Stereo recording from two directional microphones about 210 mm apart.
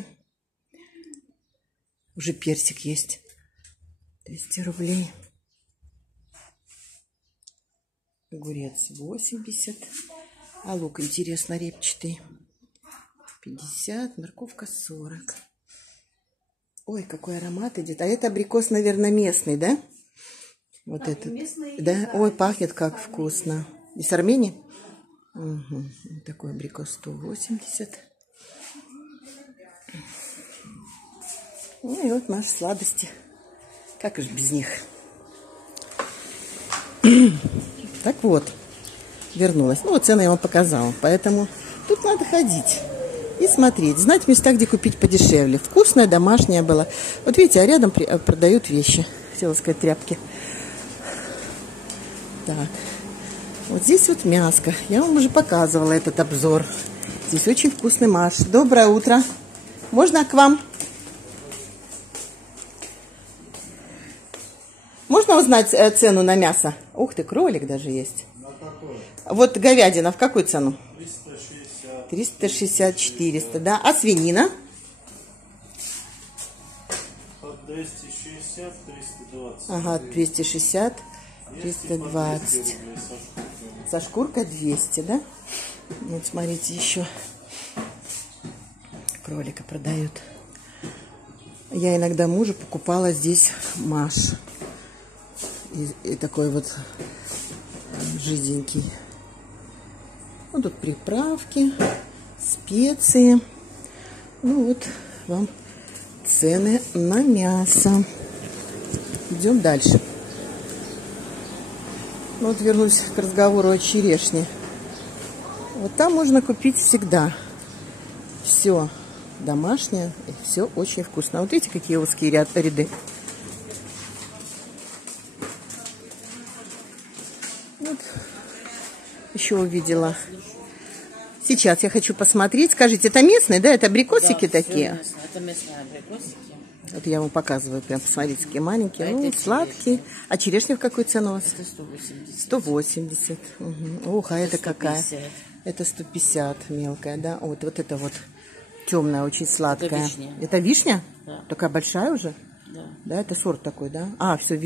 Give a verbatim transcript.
Уже персик есть. двести рублей. Огурец восемьдесят. А лук, интересно, репчатый. пятьдесят. Морковка сорок. Ой, какой аромат идет. А это абрикос, наверное, местный, да? Вот а, этот. Местный, да? Да? Ой, пахнет как Армении. Вкусно. Из Армении? Угу. Такой абрикос сто восемьдесят. Ну и вот наши сладости. Как же без них? Так вот, вернулась. Ну, вот цены я вам показала. Поэтому тут надо ходить и смотреть. Знать места, где купить подешевле. Вкусная, домашняя была. Вот видите, а рядом продают вещи. Хотела сказать, тряпки. Так. Вот здесь вот мяско. Я вам уже показывала этот обзор. Здесь очень вкусный марш. Доброе утро. Можно к вам? Можно узнать цену на мясо? Ух ты, кролик даже есть. На какой? Вот говядина в какую цену? триста шестьдесят. триста шестьдесят, четыреста, да. А свинина? От двести шестьдесят, триста двадцать. Ага, двести шестьдесят, триста двадцать. Со шкуркой двести, да? Вот смотрите, еще кролика продают. Я иногда мужу покупала здесь маш. И, и такой вот жиденький. Вот тут приправки, специи. Ну вот вам цены на мясо. Идем дальше. Вот вернусь к разговору о черешне. Вот там можно купить всегда все домашнее и все очень вкусно. Вот видите, какие узкие ряд, ряды. Вот. Еще увидела. Сейчас я хочу посмотреть. Скажите, это местные, да? Это абрикосики, да, такие? Это местные абрикосики. Вот я вам показываю. Прям посмотрите, какие маленькие. А ну, сладкие. А черешня в какую цену у вас? Это сто восемьдесят. сто восемьдесят. Угу. Ох, а это, это какая? Это сто пятьдесят мелкая, да? Вот, вот это вот темная, очень сладкая. Это вишня. Это вишня? Да. Такая большая уже? Да. Да, это сорт такой, да? А, все.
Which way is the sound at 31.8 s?
10° left (ahead or behind).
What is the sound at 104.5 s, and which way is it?
Speech, centre (ahead or behind).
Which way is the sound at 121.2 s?
10° left (ahead or behind).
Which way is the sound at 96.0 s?
20° left (ahead or behind).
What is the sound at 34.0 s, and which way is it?
Speech, 5° left (ahead or behind).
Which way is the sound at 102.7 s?
30° left (ahead or behind).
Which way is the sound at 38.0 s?
30° left (ahead or behind).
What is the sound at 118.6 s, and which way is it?
Speech, 25° left (ahead or behind).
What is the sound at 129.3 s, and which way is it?
Speech, 5° left (ahead or behind).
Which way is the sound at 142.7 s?
5° left (ahead or behind).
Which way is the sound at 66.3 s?
5° left (ahead or behind).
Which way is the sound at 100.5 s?
20° left (ahead or behind).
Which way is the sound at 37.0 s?
25° left (ahead or behind).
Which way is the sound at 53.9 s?
30° left (ahead or behind).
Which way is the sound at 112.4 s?
15° left (ahead or behind).